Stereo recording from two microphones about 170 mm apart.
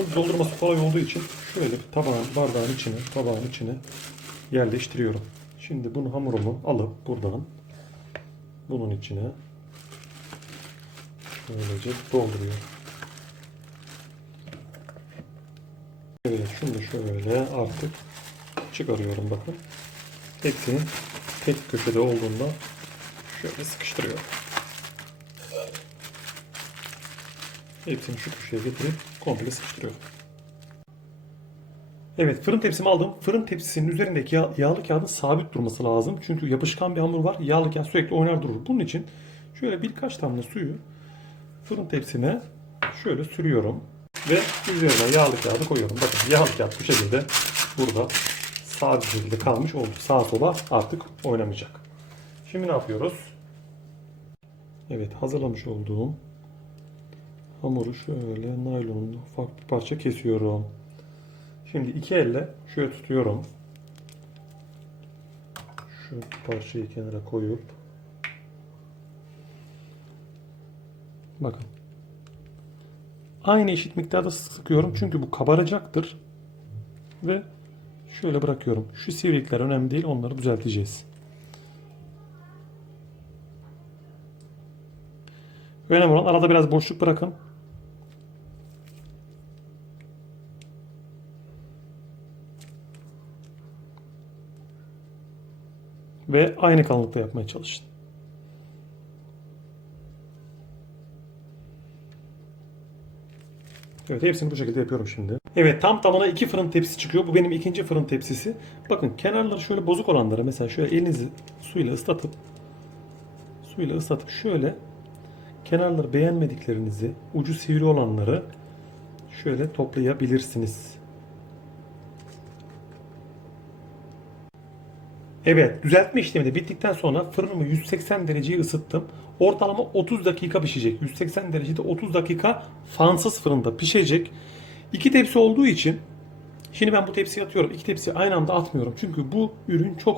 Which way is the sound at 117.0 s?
45° left (ahead or behind).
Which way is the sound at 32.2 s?
35° left (ahead or behind).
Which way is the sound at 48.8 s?
35° left (ahead or behind).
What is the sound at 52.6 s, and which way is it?
Speech, 10° left (ahead or behind).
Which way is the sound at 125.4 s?
45° left (ahead or behind).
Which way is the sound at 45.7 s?
35° left (ahead or behind).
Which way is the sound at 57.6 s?
40° left (ahead or behind).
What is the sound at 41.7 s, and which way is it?
Speech, 45° left (ahead or behind).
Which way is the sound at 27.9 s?
45° left (ahead or behind).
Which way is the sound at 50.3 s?
20° left (ahead or behind).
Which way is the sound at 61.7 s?
30° left (ahead or behind).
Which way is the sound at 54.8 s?
40° left (ahead or behind).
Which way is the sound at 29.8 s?
35° left (ahead or behind).